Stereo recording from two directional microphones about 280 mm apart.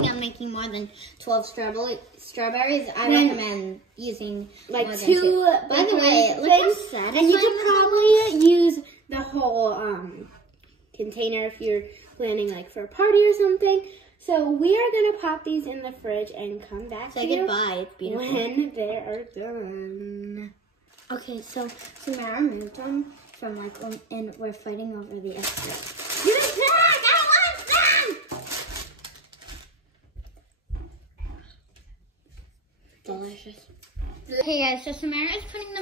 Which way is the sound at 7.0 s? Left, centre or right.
Centre.